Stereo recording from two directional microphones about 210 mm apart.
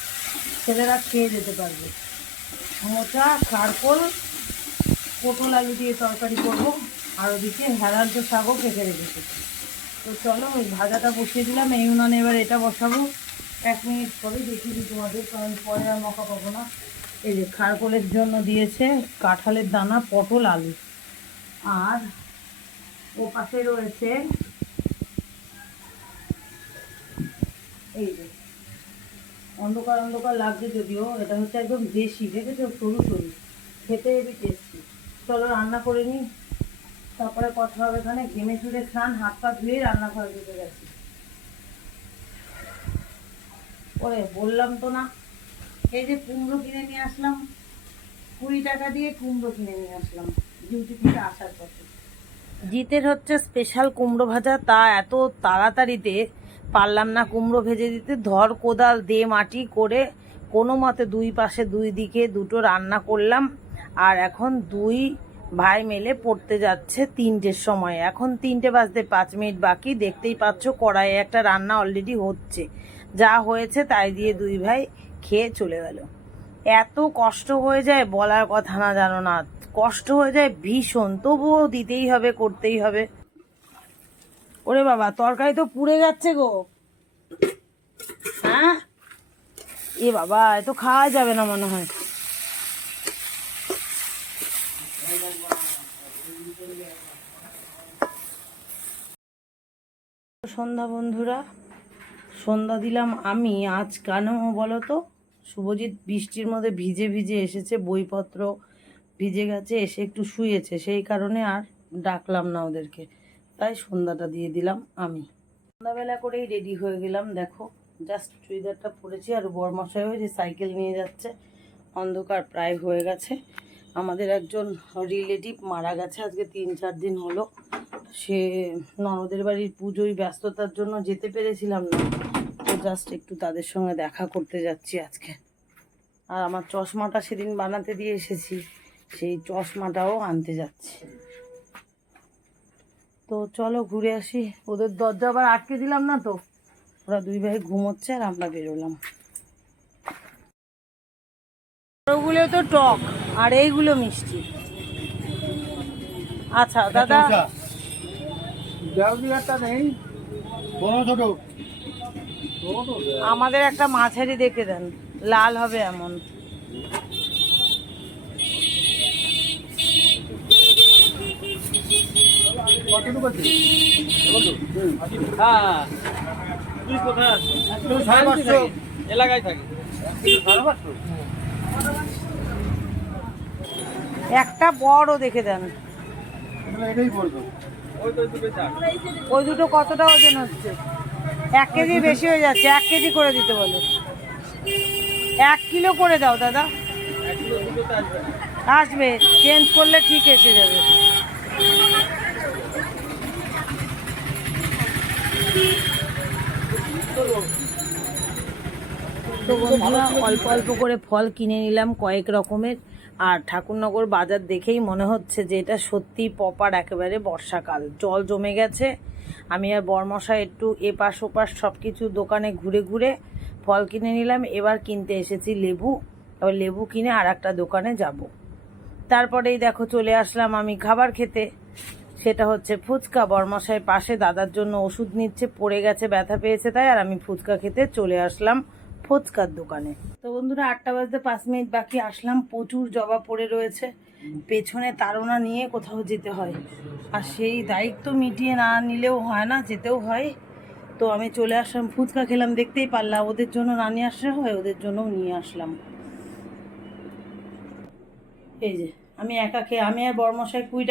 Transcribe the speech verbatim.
ছেলেরা খেয়ে যেতে পারবে। মোচা, কারকোল, পটল আলু দিয়ে তরকারি করবো, আর ওদিকে হেলান্ত শাকও কেটে রেখেছি। তো চলো ওই ভাজাটা বসিয়ে দিলাম, এই উনানে এবার এটা বসাবো। এক মিনিট পরে দেখিয়ে দিই তোমাদের, কারণ পরে আর মকা পাবো না। এই যে খারকোলের জন্য দিয়েছে কাঁঠালের দানা, পটল আলু, আর ও পাশে রয়েছে এই যে অন্ধকার অন্ধকার লাগছে যদিও, এটা হচ্ছে একদম দেশি, দেখেছো সরু সরু, খেতে হেবি টেস্টি। চলো রান্না করে নিই, তারপরে কথা হবে। এখানে ঘেমে চুড়ে স্নান, হাত পা ধুয়ে রান্নাঘরে ঢুকে গেছি। ওরে বললাম তো না, এই যে কুমড়ো কিনে নিয়ে আসলাম, কুড়ি টাকা দিয়ে কুমড়ো কিনে নিয়ে আসলাম ডিউটি থেকে আসার পথে। জিতের হচ্ছে স্পেশাল কুমড়ো ভাজা, তা এত তাড়াতাড়িতে পারলাম না কুমড়ো ভেজে দিতে। ধর কোদাল দে মাটি করে কোনো মতে দুই পাশে দুই দিকে দুটো রান্না করলাম, আর এখন দুই ভাই মেলে পড়তে যাচ্ছে তিনটের সময়। এখন তিনটে বাজতে পাঁচ মিনিট বাকি, দেখতেই পাচ্ছ কড়াইয়ে একটা রান্না অলরেডি হচ্ছে। যা হয়েছে তাই দিয়ে দুই ভাই খেয়ে চলে গেল। এত কষ্ট হয়ে যায় বলার কথা না, জানো না, কষ্ট হয়ে যায় ভীষণ, তবুও দিতেই হবে, করতেই হবে। ওরে বাবা, তরকারি তো পুড়ে যাচ্ছে গো। হ্যাঁ এ বাবা, এ তো খাওয়া যাবে না মনে হয়। সন্ধ্যা বন্ধুরা, সন্ধ্যা দিলাম আমি। আজ কেন বলো তো, শুভজিৎ বৃষ্টির মধ্যে ভিজে ভিজে এসেছে, বইপত্র ভিজে গেছে, এসে একটু শুয়েছে, সেই কারণে আর ডাকলাম না ওদেরকে, তাই সন্ধ্যাটা দিয়ে দিলাম আমি। সন্ধ্যাবেলা করেই রেডি হয়ে গেলাম, দেখো জাস্ট চুড়িদারটা পরেছি, আর বরমশাই হয়ে যে সাইকেল নিয়ে যাচ্ছে। অন্ধকার প্রায় হয়ে গেছে। আমাদের একজন রিলেটিভ মারা গেছে, আজকে তিন চার দিন হলো। সে ননদের বাড়ির পুজোয় ব্যস্ততার জন্য যেতে পেরেছিলাম না, তো জাস্ট একটু তাদের সঙ্গে দেখা করতে যাচ্ছি আজকে। আর আমার চশমাটা সেদিন বানাতে দিয়ে এসেছি, সেই চশমাটাও আনতে যাচ্ছি। তো চলো ঘুরে আসি। ওদের দরজা আবার আটকে দিলাম না তো, ওরা দুই ভাই ঘুমোচ্ছে আর আমরা বেরোলাম। ওগুলো তো টক আর এইগুলো মিষ্টি। আচ্ছা দাদা, আমাদের একটা মাঝারি দেখে দেন, লাল হবে এমন। এলাকায় থাকে একটা বড় দেখে দেন। ওই দুটো কতটা ওজন হচ্ছে? এক কেজি বেশি হয়ে যাচ্ছে, এক কেজি করে দিতে বলো। এক কিলো করে দাও দাদা। আসবে, চেঞ্জ করলে ঠিক এসে যাবে। তো বন্ধুরা, অল্প অল্প করে ফল কিনে নিলাম কয়েক রকমের। আর ঠাকুরনগর বাজার দেখেই মনে হচ্ছে যে এটা সত্যি প্রপার একেবারে বর্ষাকাল। জল জমে গেছে। আমি আর বরমশা একটু এপাশ ওপাশ সব কিছু দোকানে ঘুরে ঘুরে ফল কিনে নিলাম। এবার কিনতে এসেছি লেবু, এবার লেবু কিনে আর একটা দোকানে যাব। তারপরেই দেখো চলে আসলাম আমি খাবার খেতে, সেটা হচ্ছে ফুচকা। বরমশাই পাশে দাদার জন্য ওষুধ নিচ্ছে, পড়ে গেছে, ব্যথা পেয়েছে তাই। আর আমি ফুচকা খেতে চলে আসলাম ফুচকার দোকানে। তো বন্ধুরা, আটটা বাজতে পাঁচ মিনিট বাকি আসলাম। প্রচুর জবা পড়ে রয়েছে, পেছনে তাড়না নিয়ে কোথাও যেতে হয়, আর সেই দায়িত্ব মিটিয়ে না নিলেও হয় না, যেতেও হয়। তো আমি চলে আসলাম, ফুচকা খেলাম, দেখতেই পারলাম। ওদের জন্য না নিয়ে আসলে হয়, ওদের জন্যও নিয়ে আসলাম। এই যে আমি একা খেয়ে, আমি আর বরমশাই কুড়ি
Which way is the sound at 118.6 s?
5° right (ahead or behind).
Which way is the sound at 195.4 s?
Centre (ahead or behind).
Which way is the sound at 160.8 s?
35° left (ahead or behind).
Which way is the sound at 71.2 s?
5° right (ahead or behind).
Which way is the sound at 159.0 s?
25° right (ahead or behind).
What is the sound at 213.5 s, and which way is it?
Speech, 5° right (ahead or behind).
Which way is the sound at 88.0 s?
45° left (ahead or behind).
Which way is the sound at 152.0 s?
5° right (ahead or behind).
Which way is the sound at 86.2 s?
30° left (ahead or behind).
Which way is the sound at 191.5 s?
5° right (ahead or behind).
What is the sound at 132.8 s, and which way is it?
Speech, centre (ahead or behind).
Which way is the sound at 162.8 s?
5° right (ahead or behind).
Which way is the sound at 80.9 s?
5° right (ahead or behind).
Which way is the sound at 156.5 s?
10° right (ahead or behind).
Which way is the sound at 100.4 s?
5° right (ahead or behind).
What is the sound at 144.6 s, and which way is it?
Speech, 15° right (ahead or behind).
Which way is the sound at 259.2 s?
10° right (ahead or behind).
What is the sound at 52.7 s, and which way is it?
A woman's voice, 5° right (ahead or behind).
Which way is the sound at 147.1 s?
Centre (ahead or behind).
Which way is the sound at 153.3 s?
15° right (ahead or behind).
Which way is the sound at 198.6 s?
5° right (ahead or behind).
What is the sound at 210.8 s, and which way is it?
Speech, 5° right (ahead or behind).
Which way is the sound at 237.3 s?
5° right (ahead or behind).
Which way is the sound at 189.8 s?
10° right (ahead or behind).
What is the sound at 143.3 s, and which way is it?
Speech, centre (ahead or behind).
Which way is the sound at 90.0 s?
Centre (ahead or behind).